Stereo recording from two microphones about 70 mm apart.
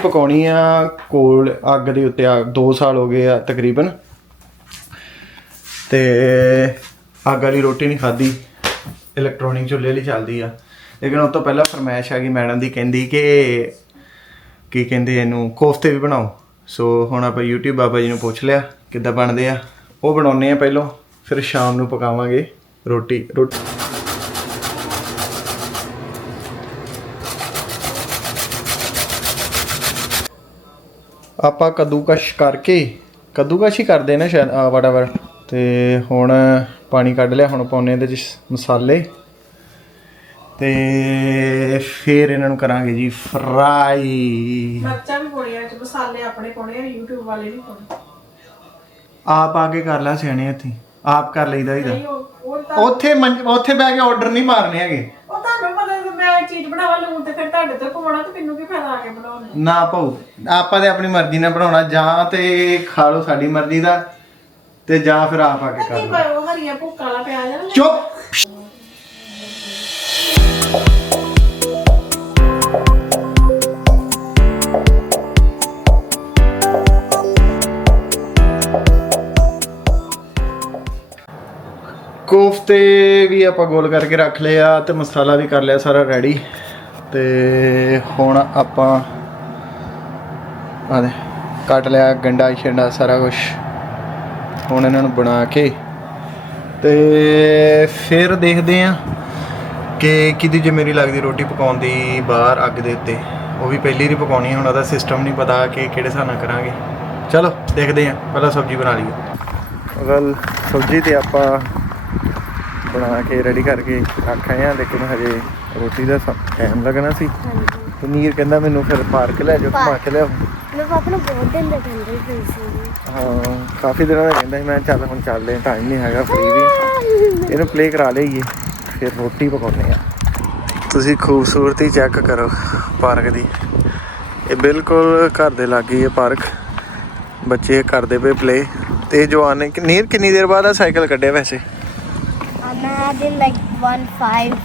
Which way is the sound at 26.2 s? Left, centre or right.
Centre.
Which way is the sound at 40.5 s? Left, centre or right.
Centre.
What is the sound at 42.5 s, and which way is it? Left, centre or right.
Speech, centre.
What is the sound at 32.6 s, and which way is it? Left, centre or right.
Speech, centre.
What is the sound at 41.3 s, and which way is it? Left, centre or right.
Speech, centre.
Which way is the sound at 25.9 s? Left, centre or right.
Centre.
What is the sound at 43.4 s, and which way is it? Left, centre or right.
Mantra, centre.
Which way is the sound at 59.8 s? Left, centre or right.
Centre.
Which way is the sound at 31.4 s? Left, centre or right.
Centre.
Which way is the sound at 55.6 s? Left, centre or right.
Right.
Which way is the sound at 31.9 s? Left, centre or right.
Left.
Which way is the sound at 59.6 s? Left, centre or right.
Centre.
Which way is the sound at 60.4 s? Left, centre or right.
Centre.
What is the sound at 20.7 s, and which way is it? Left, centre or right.
Speech, centre.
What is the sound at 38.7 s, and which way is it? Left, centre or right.
Speech, left.